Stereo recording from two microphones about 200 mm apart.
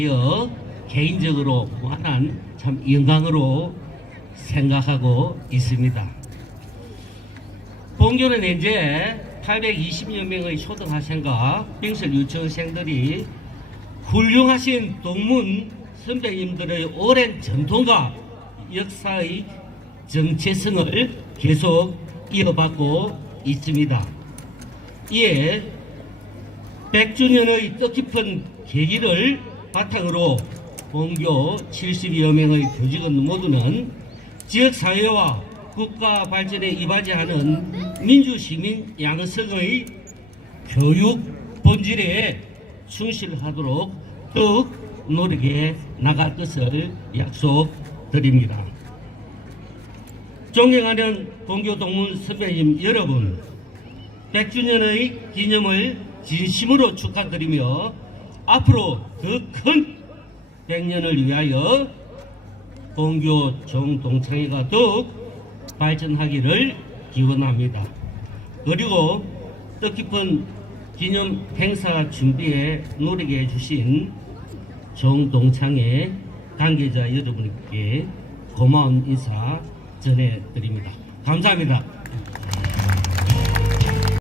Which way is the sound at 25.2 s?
40° left (ahead or behind).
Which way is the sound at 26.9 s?
40° left (ahead or behind).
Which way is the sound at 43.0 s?
40° left (ahead or behind).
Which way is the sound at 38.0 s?
40° left (ahead or behind).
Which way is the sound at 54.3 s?
40° left (ahead or behind).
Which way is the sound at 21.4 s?
40° left (ahead or behind).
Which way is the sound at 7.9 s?
40° left (ahead or behind).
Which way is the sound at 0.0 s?
40° left (ahead or behind).